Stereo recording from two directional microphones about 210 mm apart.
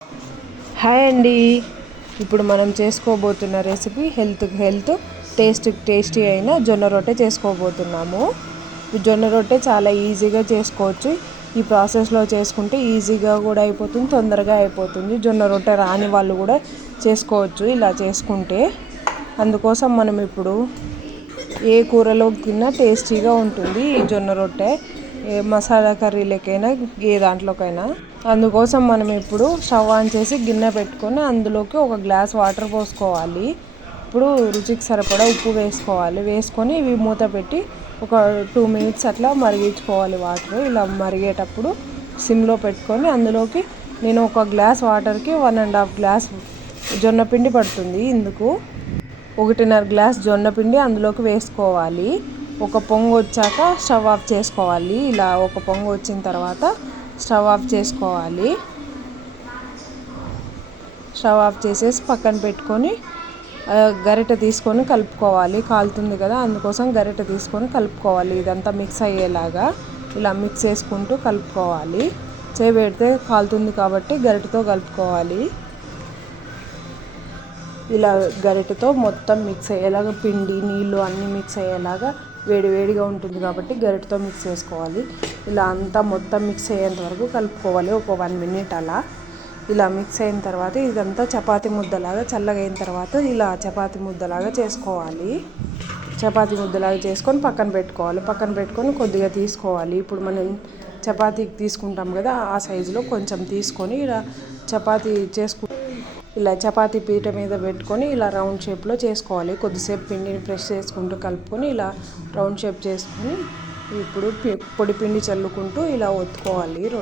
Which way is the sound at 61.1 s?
20° right (ahead or behind).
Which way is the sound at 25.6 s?
15° right (ahead or behind).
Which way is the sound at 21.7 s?
20° right (ahead or behind).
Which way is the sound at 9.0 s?
15° right (ahead or behind).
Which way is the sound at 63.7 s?
20° right (ahead or behind).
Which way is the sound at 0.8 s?
20° right (ahead or behind).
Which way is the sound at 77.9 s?
15° right (ahead or behind).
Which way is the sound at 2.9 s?
5° right (ahead or behind).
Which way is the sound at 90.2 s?
Centre (ahead or behind).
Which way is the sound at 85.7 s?
10° left (ahead or behind).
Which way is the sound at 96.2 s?
10° right (ahead or behind).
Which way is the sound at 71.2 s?
10° right (ahead or behind).